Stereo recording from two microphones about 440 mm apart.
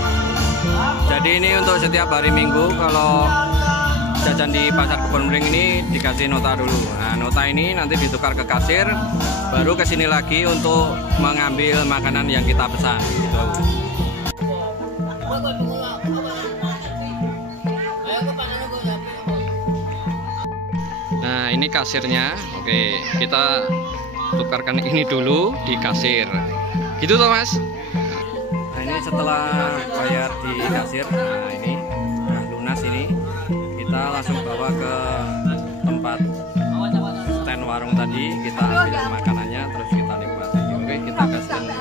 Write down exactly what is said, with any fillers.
Jadi ini untuk setiap hari Minggu kalau jajan di Pasar Kebon Mering ini dikasih nota dulu. Nah, nota ini nanti ditukar ke kasir, baru kesini lagi untuk mengambil makanan yang kita pesan. Gitu. Nah, ini kasirnya. Oke, kita tukarkan ini dulu di kasir. Gitu toh, Mas? Nah, ini setelah bayar di kasir, nah ini nah, lunas ini, kita langsung bawa ke tempat stand warung tadi, kita ambil makanannya, terus kita nikmati. Oke, kita kasih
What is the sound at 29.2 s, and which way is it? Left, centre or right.
Music, centre.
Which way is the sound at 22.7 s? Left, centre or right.
Right.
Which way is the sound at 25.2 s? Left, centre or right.
Right.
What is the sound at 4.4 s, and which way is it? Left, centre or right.
Speech, centre.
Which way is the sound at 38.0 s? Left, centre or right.
Centre.